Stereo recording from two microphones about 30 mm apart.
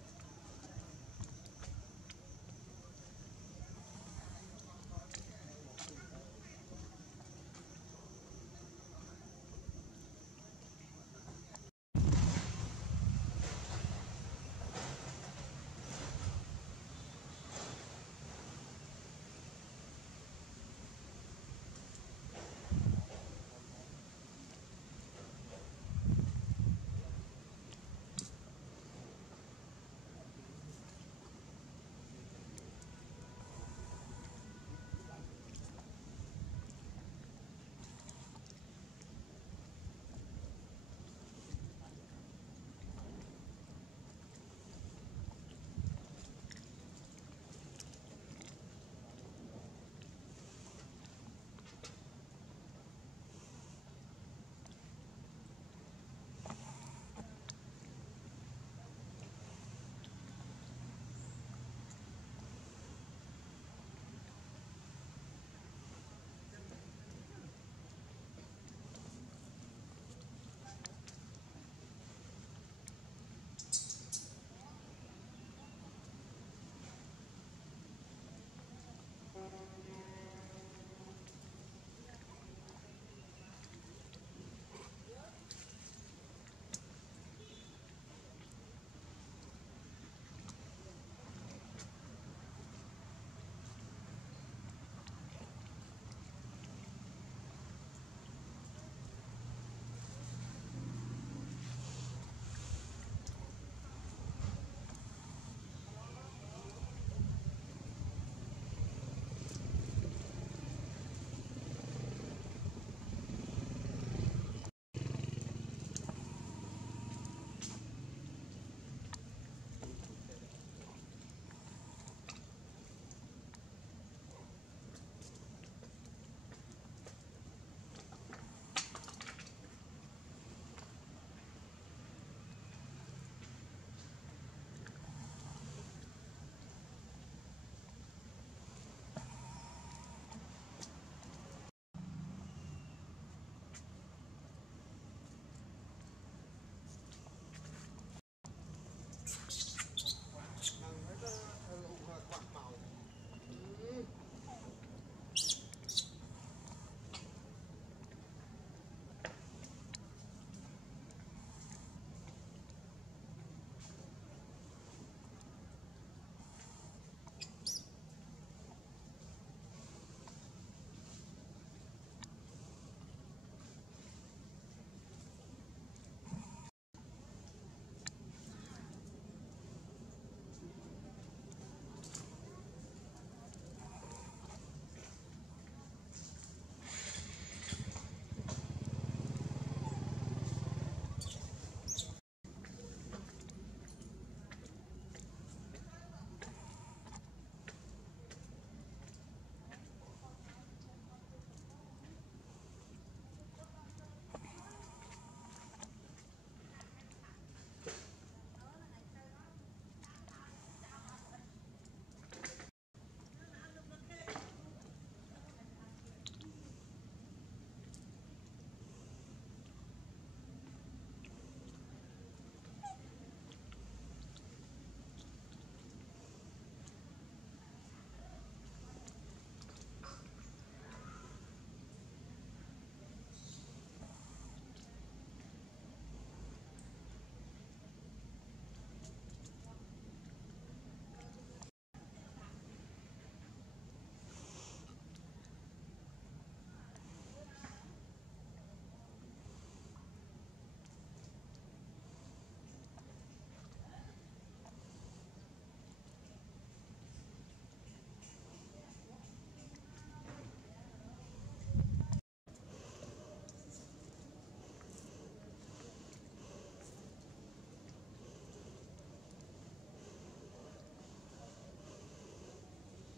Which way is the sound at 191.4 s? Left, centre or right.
Right.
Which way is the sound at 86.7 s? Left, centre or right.
Centre.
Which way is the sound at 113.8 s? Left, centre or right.
Right.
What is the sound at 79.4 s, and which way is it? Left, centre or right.
Music, centre.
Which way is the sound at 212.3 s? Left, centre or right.
Right.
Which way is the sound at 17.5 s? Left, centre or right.
Centre.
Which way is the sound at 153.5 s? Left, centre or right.
Right.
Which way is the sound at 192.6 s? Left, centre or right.
Right.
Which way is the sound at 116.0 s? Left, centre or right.
Centre.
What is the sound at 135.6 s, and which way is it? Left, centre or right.
Vehicle, centre.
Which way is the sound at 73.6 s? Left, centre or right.
Centre.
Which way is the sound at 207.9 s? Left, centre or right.
Right.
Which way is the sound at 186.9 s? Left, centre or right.
Right.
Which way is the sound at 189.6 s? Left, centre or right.
Centre.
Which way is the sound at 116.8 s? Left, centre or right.
Centre.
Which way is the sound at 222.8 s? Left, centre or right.
Centre.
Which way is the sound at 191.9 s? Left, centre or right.
Centre.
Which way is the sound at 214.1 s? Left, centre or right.
Right.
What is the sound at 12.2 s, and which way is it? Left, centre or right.
Vehicle, centre.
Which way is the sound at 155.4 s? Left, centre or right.
Centre.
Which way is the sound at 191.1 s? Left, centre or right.
Centre.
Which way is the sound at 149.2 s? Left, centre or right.
Centre.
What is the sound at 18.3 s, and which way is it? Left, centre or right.
Waves, centre.